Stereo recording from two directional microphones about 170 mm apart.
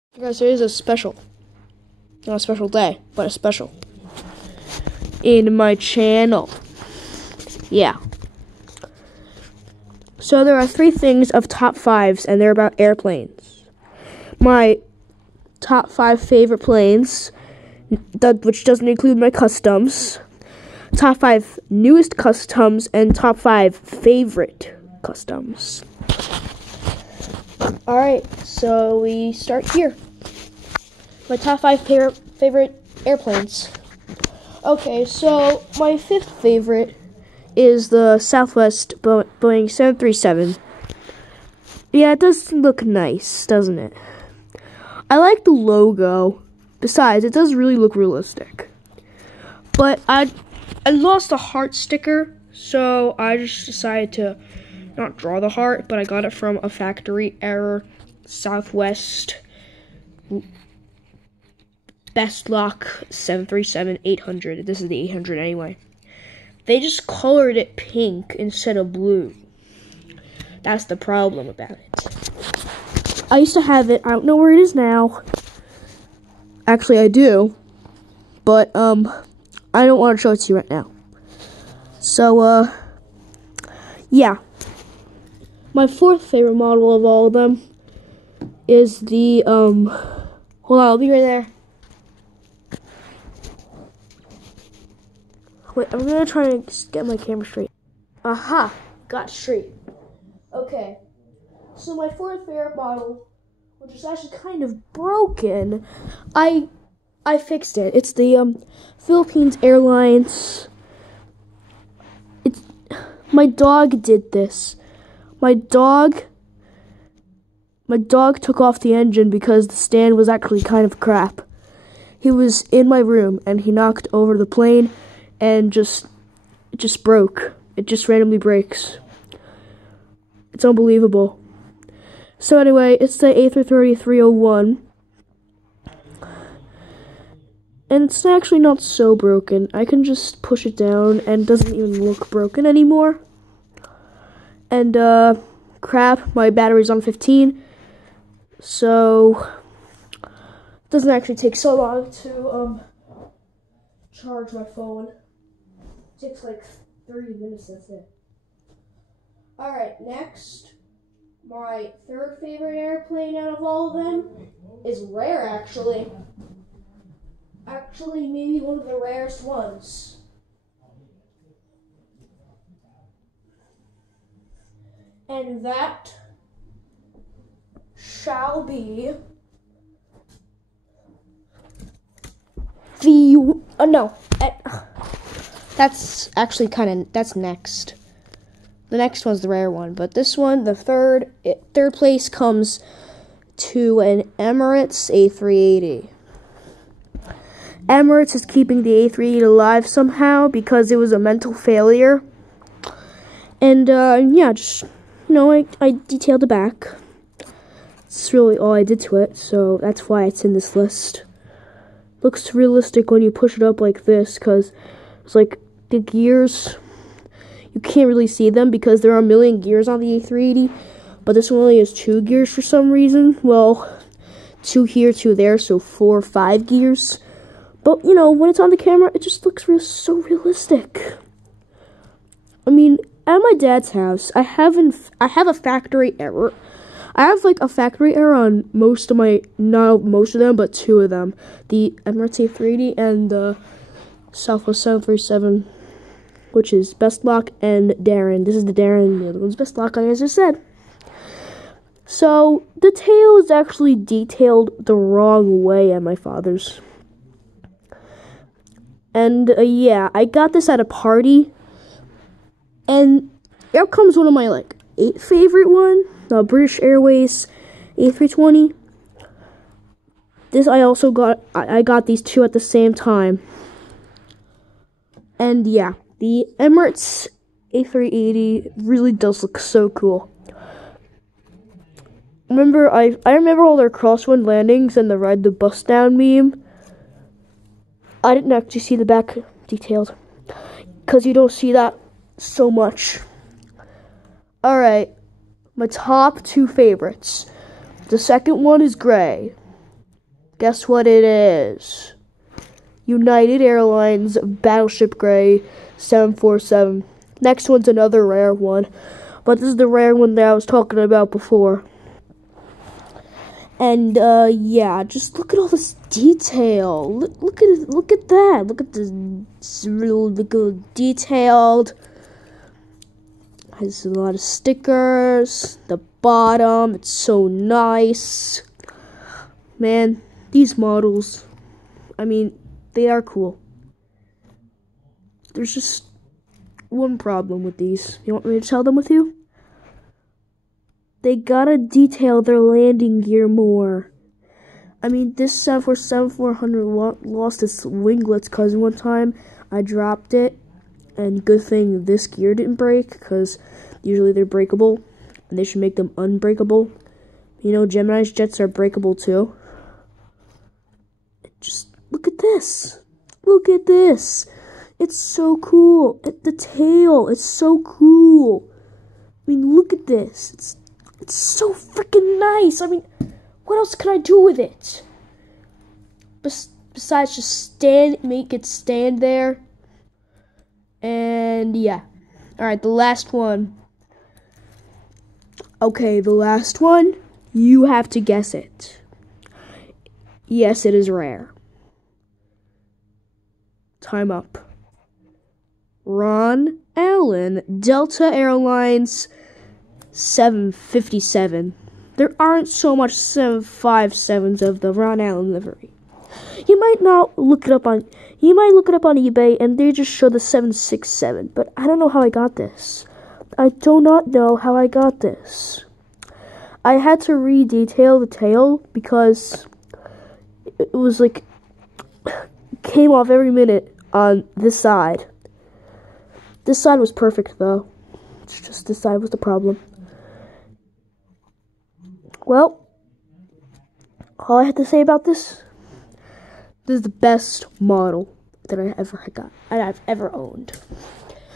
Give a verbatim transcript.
Guys, today is a special, not a special day, but a special in my channel. Yeah. So there are three things of top fives, and they're about airplanes. My top five favorite planes, that which doesn't include my customs. Top five newest customs and top five favorite customs. All right, so we start here. My top five pair favorite airplanes. Okay, so my fifth favorite is the Southwest Bo Boeing seven thirty-seven. Yeah, it does look nice, doesn't it? I like the logo. Besides, it does really look realistic. But I, I lost a heart sticker, so I just decided to not draw the heart, but I got it from a factory error. Southwest Best Luck seven thirty-seven eight hundred. This is the eight hundred anyway. They just colored it pink instead of blue. That's the problem about it. I used to have it. I don't know where it is now. Actually, I do. But, um, I don't want to show it to you right now. So, uh, yeah. My fourth favorite model of all of them is the, um, hold on, I'll be right there. Wait, I'm gonna try and get my camera straight. Aha, got straight. Okay, so my fourth favorite model, which is actually kind of broken, I I fixed it. It's the um Philippines Airlines. It's my dog did this. My dog, my dog took off the engine because the stand was actually kind of crap. He was in my room and he knocked over the plane. And just, it just broke. It just randomly breaks. It's unbelievable. So anyway, it's the A three thirty three oh one. And it's actually not so broken. I can just push it down and it doesn't even look broken anymore. And, uh, crap, my battery's on fifteen. So, it doesn't actually take so long to, um, charge my phone. Takes like thirty minutes, that's it. Alright, next, my third favorite airplane out of all of them is rare, actually. Actually, maybe one of the rarest ones. And that shall be the, uh, no, uh, That's actually kind of, that's next. The next one's the rare one, but this one, the third, it, third place comes to an Emirates A three eighty. Emirates is keeping the A three eighty alive somehow because it was a mental failure. And, uh, yeah, just, you know, I, I detailed the back. That's really all I did to it, so that's why it's in this list. Looks realistic when you push it up like this, because it's like the gears, you can't really see them because there are a million gears on the A three eighty, but this one only has two gears for some reason. Well, two here, two there, so four or five gears. But, you know, when it's on the camera, it just looks real, so realistic. I mean, at my dad's house, I haven't. I have a factory error. I have like a factory error on most of my, not most of them, but two of them, the M R T three D and the Southwest seven three seven, which is Bestlock and Darren. This is the Darren, the other one's Bestlock, like I just said. So the tail is actually detailed the wrong way at my father's. And uh, yeah, I got this at a party, and here comes one of my like eight favorite one, the British Airways A three twenty. This I also got. I, I got these two at the same time. And yeah, the Emirates A three eighty really does look so cool. Remember, I I remember all their crosswind landings and the ride the bus down meme. I didn't actually see the back detailed, because you don't see that so much. Alright, my top two favorites. The second one is gray. Guess what it is? United Airlines Battleship Gray seven forty-seven. Next one's another rare one, but this is the rare one that I was talking about before. And uh, yeah, just look at all this detail. Look, look at it. Look at that. Look at this real, real detailed. Has a lot of stickers. The bottom, it's so nice. Man, these models, I mean, they are cool. There's just one problem with these. You want me to tell them with you? They gotta detail their landing gear more. I mean, this seven forty-seven four hundred lost its winglets because one time I dropped it, and good thing this gear didn't break, because usually they're breakable, and they should make them unbreakable. You know, Gemini's jets are breakable too. Just look at this. Look at this. It's so cool. It, the tail, it's so cool. I mean, look at this. It's It's so freaking nice. I mean, what else can I do with it? Bes besides just stand, make it stand there. And yeah. Alright, the last one. Okay, the last one. You have to guess it. Yes, it is rare. Time up. Ron Allen, Delta Airlines seven fifty-seven. There aren't so much seven fifty-sevens of the Ron Allen livery. You might not look it up on you might look it up on eBay and they just show the seven sixty-seven, but I don't know how I got this. I do not know how I got this. I had to re-detail the tail because it was like came off every minute on this side. This side was perfect though. It's just this side was the problem. Well, all I have to say about this, this is the best model that I ever got, I've ever owned.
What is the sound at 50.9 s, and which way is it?
A woman's voice, 5° left (ahead or behind).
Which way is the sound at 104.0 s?
20° right (ahead or behind).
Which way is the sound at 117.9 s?
5° right (ahead or behind).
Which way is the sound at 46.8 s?
15° left (ahead or behind).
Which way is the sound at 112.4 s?
5° right (ahead or behind).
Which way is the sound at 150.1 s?
5° right (ahead or behind).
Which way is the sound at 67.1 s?
90° left.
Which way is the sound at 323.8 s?
Centre (ahead or behind).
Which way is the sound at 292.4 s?
10° right (ahead or behind).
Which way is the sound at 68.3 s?
20° left (ahead or behind).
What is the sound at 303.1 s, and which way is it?
Speech, 5° right (ahead or behind).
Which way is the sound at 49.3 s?
10° left (ahead or behind).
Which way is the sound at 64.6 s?
30° left (ahead or behind).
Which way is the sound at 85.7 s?
35° right (ahead or behind).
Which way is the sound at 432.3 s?
15° left (ahead or behind).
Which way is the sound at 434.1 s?
10° left (ahead or behind).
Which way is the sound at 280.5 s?
Centre (ahead or behind).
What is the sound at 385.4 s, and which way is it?
Speech, 10° left (ahead or behind).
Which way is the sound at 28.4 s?
5° right (ahead or behind).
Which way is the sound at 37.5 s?
Centre (ahead or behind).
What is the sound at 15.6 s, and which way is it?
A woman's voice, 15° right (ahead or behind).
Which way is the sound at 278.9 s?
5° left (ahead or behind).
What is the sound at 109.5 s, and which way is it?
A child's voice, 10° right (ahead or behind).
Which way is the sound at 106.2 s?
Centre (ahead or behind).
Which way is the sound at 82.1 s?
20° right (ahead or behind).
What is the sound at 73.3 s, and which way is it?
Speech, 30° right (ahead or behind).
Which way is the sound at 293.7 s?
Centre (ahead or behind).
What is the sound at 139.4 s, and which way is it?
Speech, 10° right (ahead or behind).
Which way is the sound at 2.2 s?
5° right (ahead or behind).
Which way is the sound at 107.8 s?
30° left (ahead or behind).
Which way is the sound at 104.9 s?
Centre (ahead or behind).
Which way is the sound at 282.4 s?
Centre (ahead or behind).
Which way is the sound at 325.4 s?
Centre (ahead or behind).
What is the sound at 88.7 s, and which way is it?
Speech, 40° right (ahead or behind).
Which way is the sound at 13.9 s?
5° left (ahead or behind).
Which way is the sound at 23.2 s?
Centre (ahead or behind).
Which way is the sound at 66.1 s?
90° left.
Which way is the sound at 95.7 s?
10° left (ahead or behind).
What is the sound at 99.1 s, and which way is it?
Speech, 5° left (ahead or behind).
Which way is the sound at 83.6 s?
10° right (ahead or behind).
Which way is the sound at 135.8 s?
10° right (ahead or behind).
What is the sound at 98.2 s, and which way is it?
A woman's voice, 20° left (ahead or behind).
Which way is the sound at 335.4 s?
10° left (ahead or behind).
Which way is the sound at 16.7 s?
Centre (ahead or behind).